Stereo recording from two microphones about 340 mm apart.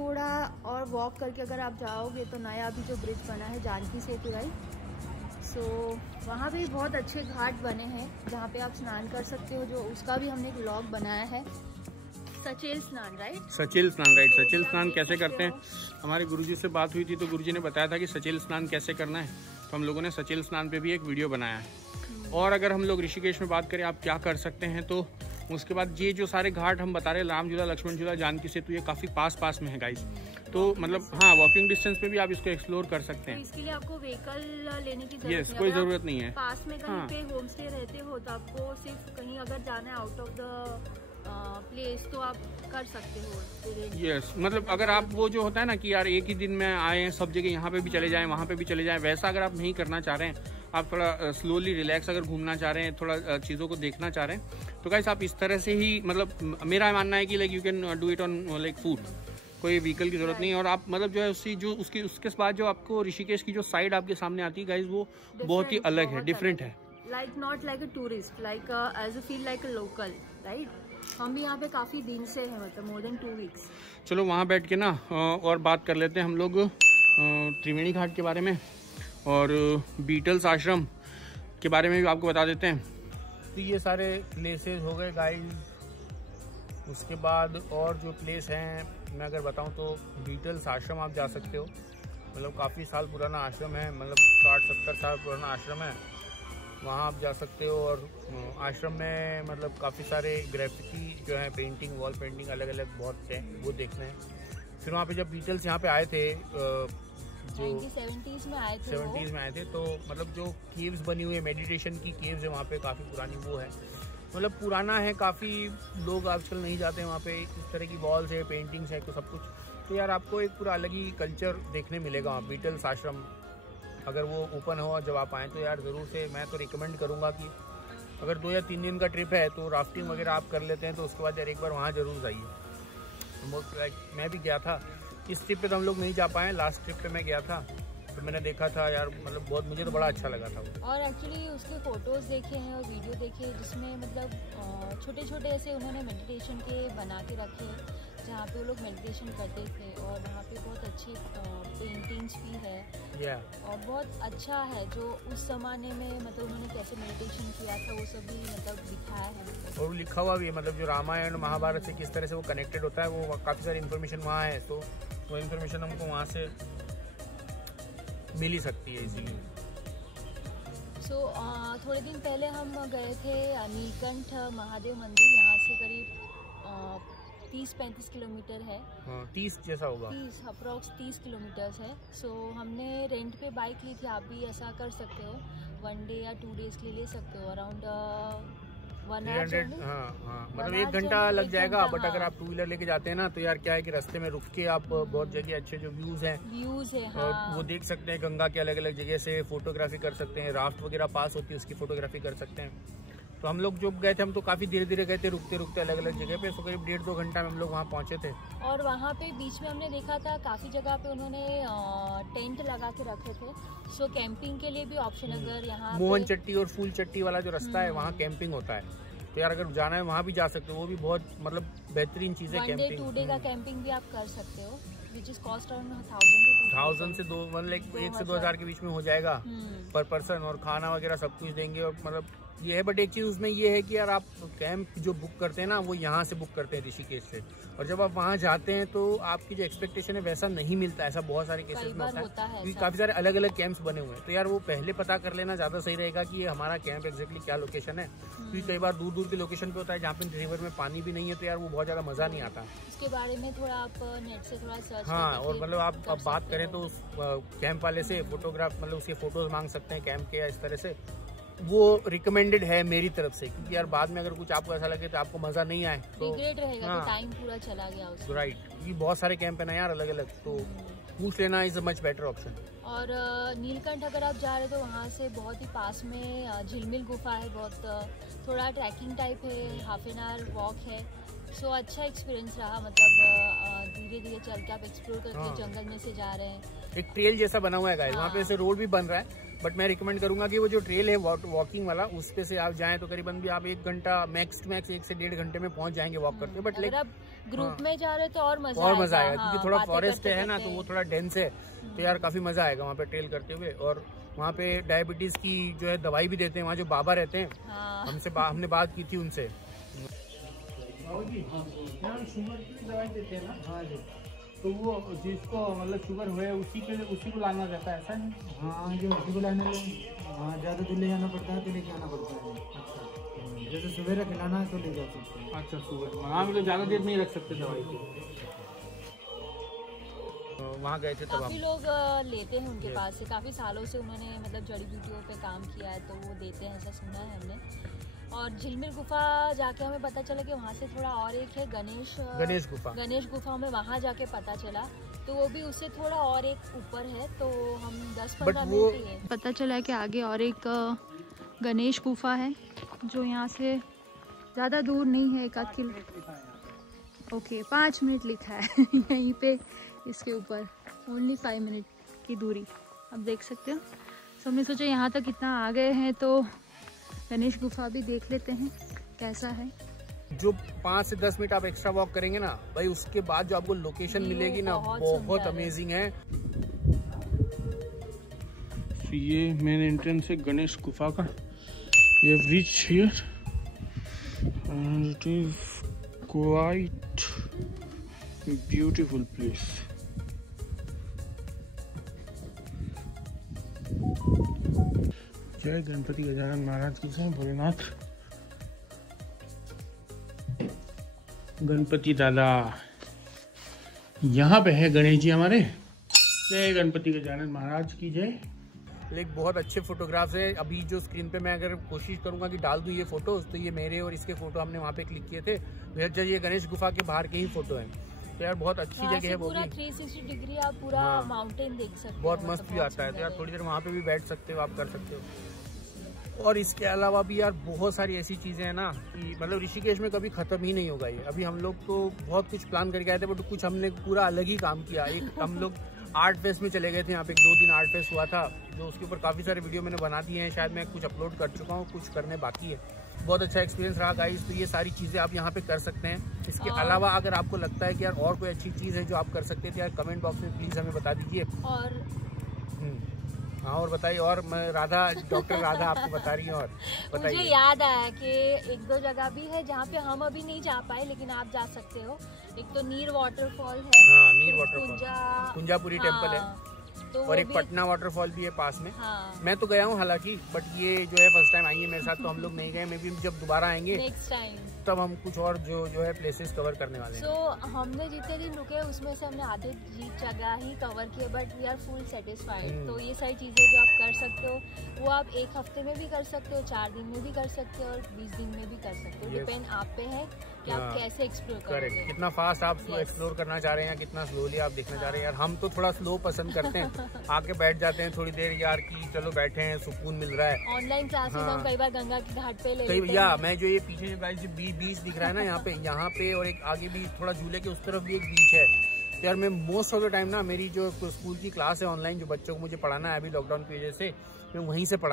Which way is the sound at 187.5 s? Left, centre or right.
Centre.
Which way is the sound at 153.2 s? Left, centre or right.
Centre.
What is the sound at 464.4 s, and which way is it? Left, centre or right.
Speech, centre.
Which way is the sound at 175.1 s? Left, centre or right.
Centre.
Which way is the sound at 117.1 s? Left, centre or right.
Centre.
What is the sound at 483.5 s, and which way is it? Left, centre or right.
Ding, centre.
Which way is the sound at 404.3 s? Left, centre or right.
Centre.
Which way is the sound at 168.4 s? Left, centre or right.
Centre.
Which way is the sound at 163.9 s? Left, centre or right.
Centre.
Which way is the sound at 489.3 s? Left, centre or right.
Centre.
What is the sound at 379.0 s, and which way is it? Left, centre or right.
Speech, centre.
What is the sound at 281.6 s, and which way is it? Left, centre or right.
Speech, centre.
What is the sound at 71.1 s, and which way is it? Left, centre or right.
Speech, centre.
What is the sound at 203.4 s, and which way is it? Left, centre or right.
Speech, centre.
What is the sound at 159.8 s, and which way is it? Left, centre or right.
Speech, centre.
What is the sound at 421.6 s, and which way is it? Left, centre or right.
Speech, centre.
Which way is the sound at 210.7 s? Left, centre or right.
Centre.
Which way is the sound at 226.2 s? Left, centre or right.
Centre.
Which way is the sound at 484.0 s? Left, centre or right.
Centre.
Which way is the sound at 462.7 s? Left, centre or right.
Centre.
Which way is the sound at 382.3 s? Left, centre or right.
Centre.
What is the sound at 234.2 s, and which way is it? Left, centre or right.
Speech, centre.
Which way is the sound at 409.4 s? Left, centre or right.
Centre.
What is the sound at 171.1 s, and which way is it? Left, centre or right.
A woman's voice, centre.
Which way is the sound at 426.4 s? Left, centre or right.
Centre.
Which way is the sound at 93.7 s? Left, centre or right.
Centre.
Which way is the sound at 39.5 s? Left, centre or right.
Centre.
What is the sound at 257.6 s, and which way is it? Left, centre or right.
Speech, centre.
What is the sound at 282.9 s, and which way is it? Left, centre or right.
Ding, centre.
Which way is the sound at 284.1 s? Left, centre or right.
Centre.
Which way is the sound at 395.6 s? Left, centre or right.
Centre.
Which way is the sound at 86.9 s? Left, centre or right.
Centre.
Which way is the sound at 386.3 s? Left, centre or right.
Centre.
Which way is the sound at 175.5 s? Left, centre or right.
Left.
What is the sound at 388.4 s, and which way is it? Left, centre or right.
Speech, centre.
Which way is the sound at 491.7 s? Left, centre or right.
Centre.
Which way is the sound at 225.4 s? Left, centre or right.
Centre.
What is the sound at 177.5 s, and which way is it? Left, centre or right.
A woman's voice, centre.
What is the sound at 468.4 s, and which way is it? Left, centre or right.
Speech, centre.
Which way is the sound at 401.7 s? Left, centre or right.
Centre.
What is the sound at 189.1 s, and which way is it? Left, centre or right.
Speech, centre.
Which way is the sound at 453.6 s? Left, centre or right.
Centre.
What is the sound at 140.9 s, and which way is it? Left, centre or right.
Speech, centre.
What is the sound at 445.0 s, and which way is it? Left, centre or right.
Speech, centre.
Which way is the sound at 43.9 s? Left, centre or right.
Centre.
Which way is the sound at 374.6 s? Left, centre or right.
Centre.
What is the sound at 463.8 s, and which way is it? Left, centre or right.
Ding, centre.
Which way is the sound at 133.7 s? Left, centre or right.
Centre.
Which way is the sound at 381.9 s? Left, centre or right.
Centre.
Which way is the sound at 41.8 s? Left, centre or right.
Centre.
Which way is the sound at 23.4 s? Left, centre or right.
Centre.